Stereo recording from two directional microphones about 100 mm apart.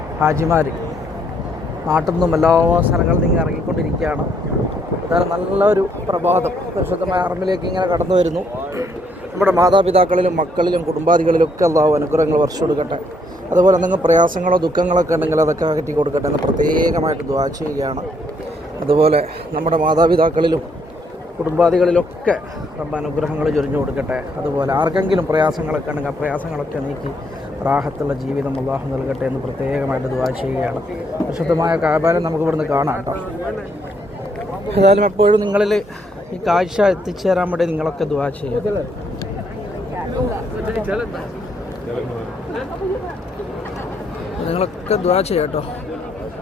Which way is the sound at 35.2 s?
55° right (ahead or behind).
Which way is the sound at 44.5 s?
90° left.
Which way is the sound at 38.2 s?
10° left (ahead or behind).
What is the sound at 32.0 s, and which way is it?
A man's voice, 35° right (ahead or behind).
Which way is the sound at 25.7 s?
10° right (ahead or behind).